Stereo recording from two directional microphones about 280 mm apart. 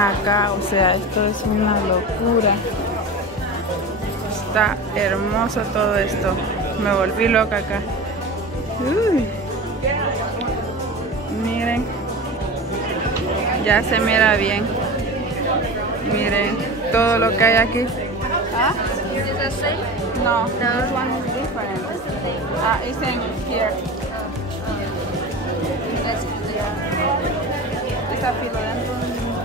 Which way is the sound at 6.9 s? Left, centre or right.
Centre.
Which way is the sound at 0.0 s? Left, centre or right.
Centre.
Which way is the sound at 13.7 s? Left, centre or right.
Centre.